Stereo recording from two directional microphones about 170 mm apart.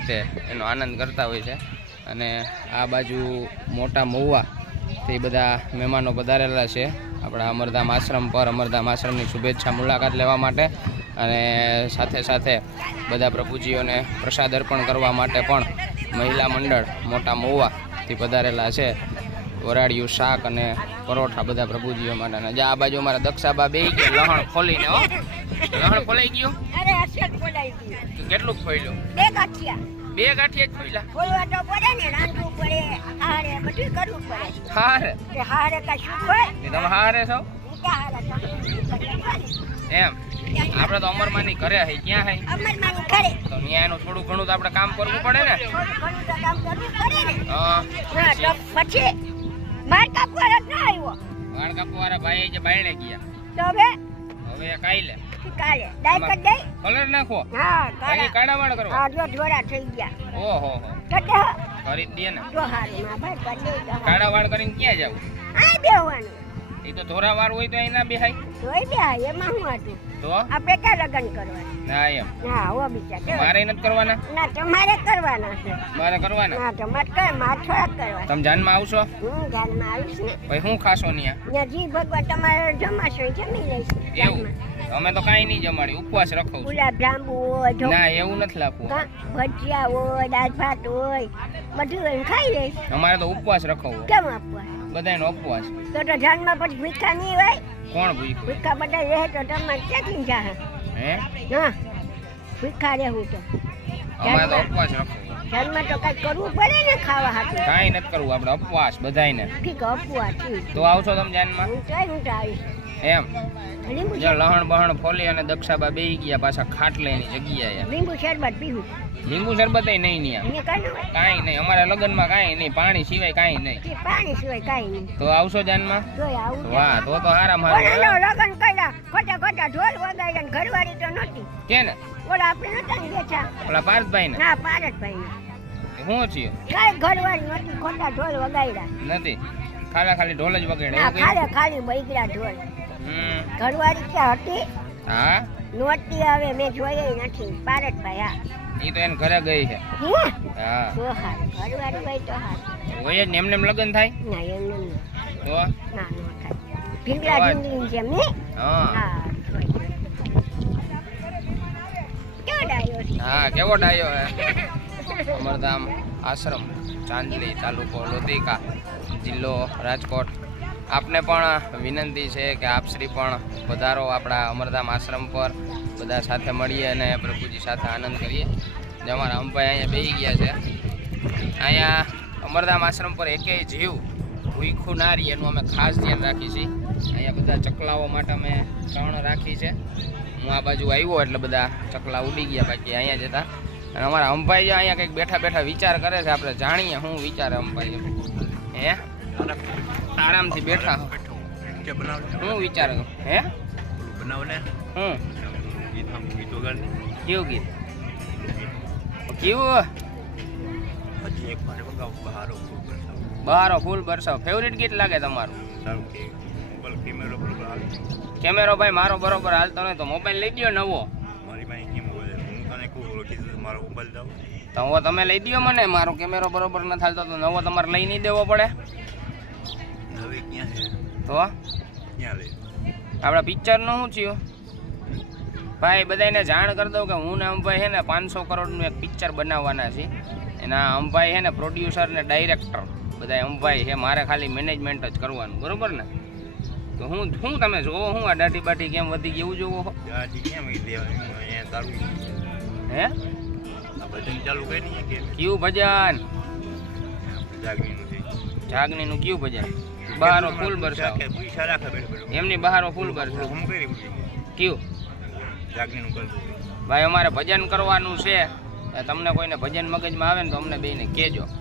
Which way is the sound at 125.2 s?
35° right (ahead or behind).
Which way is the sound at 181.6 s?
10° right (ahead or behind).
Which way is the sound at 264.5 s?
5° right (ahead or behind).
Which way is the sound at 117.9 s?
15° left (ahead or behind).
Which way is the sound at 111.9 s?
20° left (ahead or behind).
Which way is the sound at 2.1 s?
30° right (ahead or behind).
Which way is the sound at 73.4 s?
45° right (ahead or behind).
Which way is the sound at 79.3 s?
20° left (ahead or behind).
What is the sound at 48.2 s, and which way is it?
Speech, 20° left (ahead or behind).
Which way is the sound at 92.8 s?
45° right (ahead or behind).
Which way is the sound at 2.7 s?
50° right (ahead or behind).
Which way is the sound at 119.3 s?
35° right (ahead or behind).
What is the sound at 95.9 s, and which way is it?
Speech, 15° left (ahead or behind).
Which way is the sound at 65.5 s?
20° left (ahead or behind).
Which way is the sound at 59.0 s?
15° left (ahead or behind).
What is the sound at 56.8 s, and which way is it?
Speech, 40° right (ahead or behind).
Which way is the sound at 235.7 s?
15° right (ahead or behind).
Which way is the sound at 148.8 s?
40° right (ahead or behind).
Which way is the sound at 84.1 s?
40° right (ahead or behind).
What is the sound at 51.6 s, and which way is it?
Speech, 35° right (ahead or behind).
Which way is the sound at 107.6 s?
45° right (ahead or behind).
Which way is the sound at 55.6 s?
15° left (ahead or behind).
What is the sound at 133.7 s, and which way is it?
Speech, 45° right (ahead or behind).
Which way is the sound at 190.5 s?
35° right (ahead or behind).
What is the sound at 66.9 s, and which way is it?
Speech, 40° right (ahead or behind).